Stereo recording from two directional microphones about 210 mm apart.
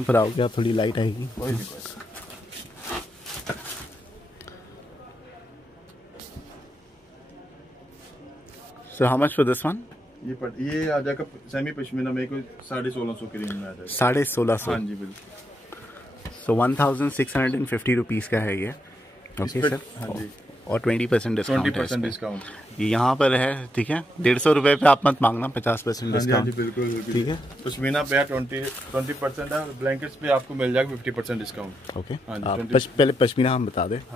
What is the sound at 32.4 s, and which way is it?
A man's voice, 25° left (ahead or behind).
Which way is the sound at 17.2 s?
10° left (ahead or behind).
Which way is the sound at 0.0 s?
10° left (ahead or behind).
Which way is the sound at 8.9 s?
10° left (ahead or behind).